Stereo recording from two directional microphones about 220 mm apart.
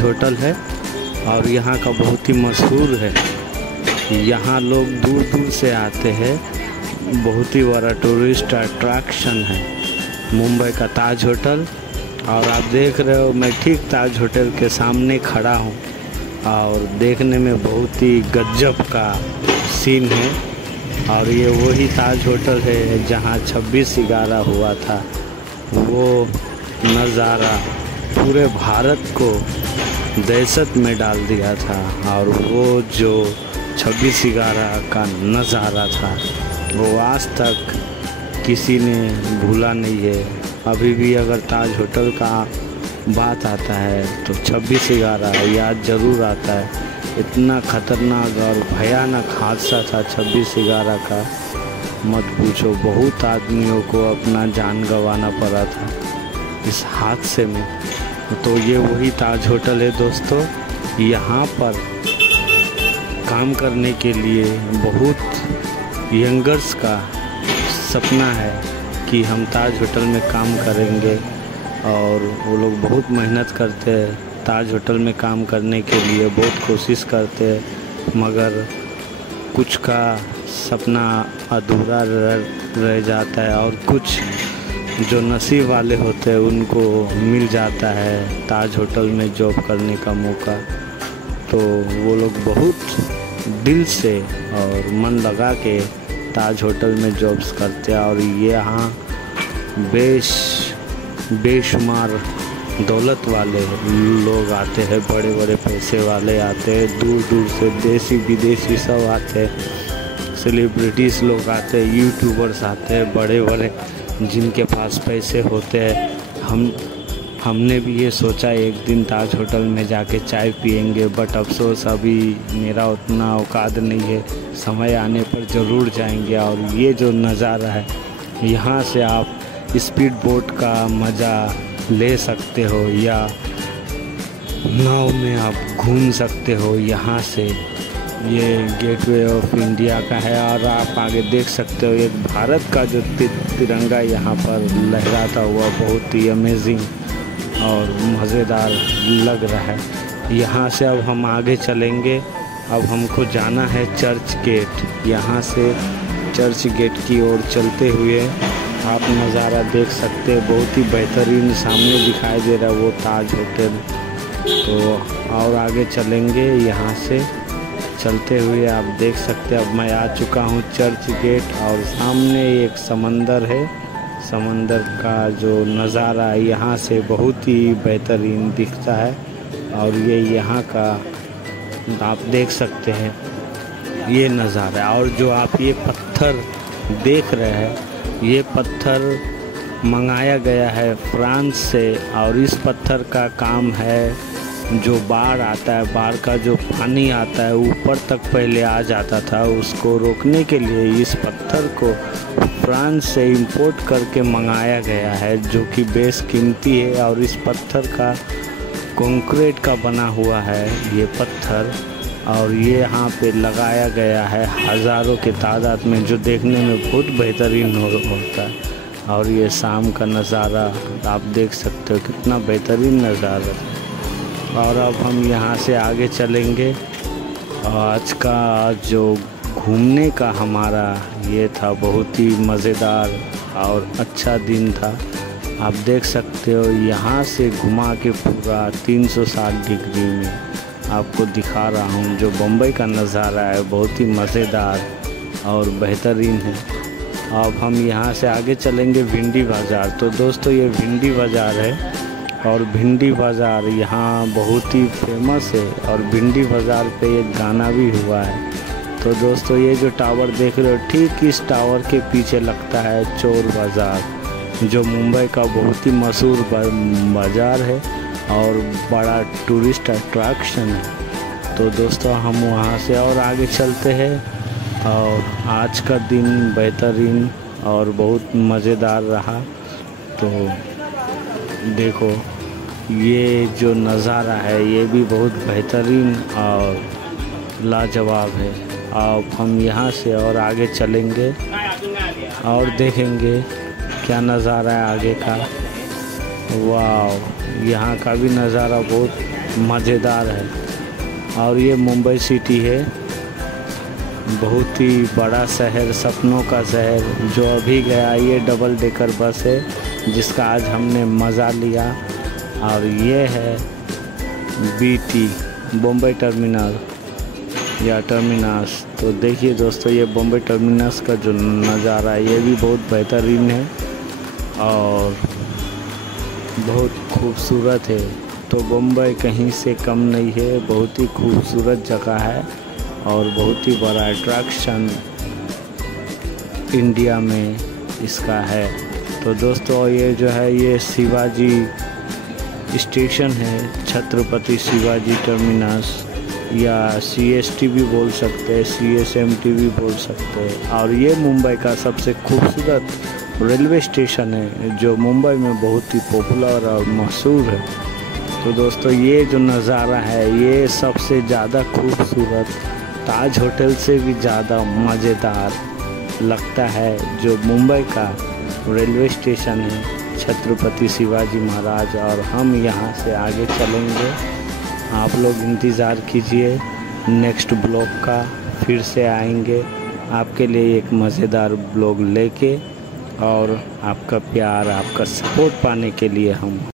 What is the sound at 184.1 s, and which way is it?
Speech, 45° right (ahead or behind).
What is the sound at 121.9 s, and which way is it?
Speech, 45° right (ahead or behind).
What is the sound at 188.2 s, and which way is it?
Speech, 45° right (ahead or behind).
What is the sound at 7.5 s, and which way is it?
Speech, 45° right (ahead or behind).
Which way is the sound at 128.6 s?
40° right (ahead or behind).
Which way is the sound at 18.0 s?
45° right (ahead or behind).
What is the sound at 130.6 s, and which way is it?
Speech, 45° right (ahead or behind).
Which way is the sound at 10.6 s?
45° right (ahead or behind).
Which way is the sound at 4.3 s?
45° right (ahead or behind).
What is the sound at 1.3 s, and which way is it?
Speech, 45° right (ahead or behind).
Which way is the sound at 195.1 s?
45° right (ahead or behind).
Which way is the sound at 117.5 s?
45° right (ahead or behind).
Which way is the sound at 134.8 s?
45° right (ahead or behind).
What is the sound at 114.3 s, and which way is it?
Speech, 45° right (ahead or behind).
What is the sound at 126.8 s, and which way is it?
Speech, 40° right (ahead or behind).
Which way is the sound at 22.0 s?
45° right (ahead or behind).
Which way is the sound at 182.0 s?
40° right (ahead or behind).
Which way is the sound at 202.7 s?
45° right (ahead or behind).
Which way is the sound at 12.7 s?
45° right (ahead or behind).